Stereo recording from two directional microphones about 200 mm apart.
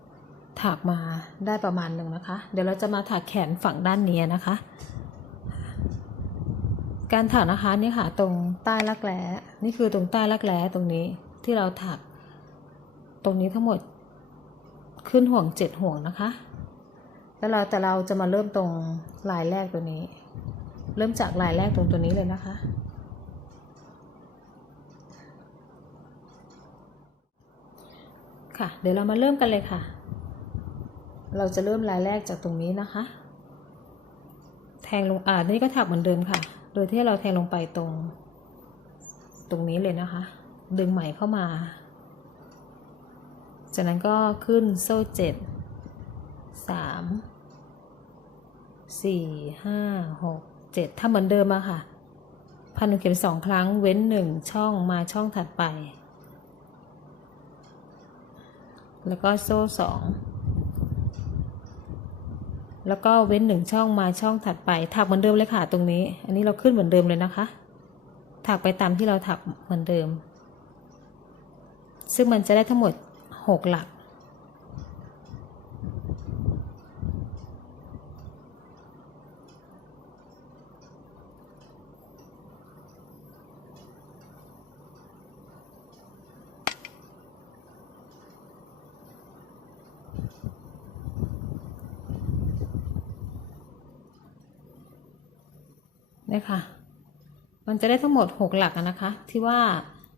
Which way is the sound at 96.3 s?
40° left (ahead or behind).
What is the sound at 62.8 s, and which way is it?
A woman's voice, 40° left (ahead or behind).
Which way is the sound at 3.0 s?
30° left (ahead or behind).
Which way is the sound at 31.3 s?
15° left (ahead or behind).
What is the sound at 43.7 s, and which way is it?
A woman's voice, 40° left (ahead or behind).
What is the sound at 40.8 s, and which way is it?
A woman's voice, 40° left (ahead or behind).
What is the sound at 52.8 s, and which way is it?
A woman's voice, 35° left (ahead or behind).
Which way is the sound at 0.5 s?
30° left (ahead or behind).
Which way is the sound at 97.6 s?
35° left (ahead or behind).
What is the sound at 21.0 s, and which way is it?
A woman's voice, 15° left (ahead or behind).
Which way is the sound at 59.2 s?
40° left (ahead or behind).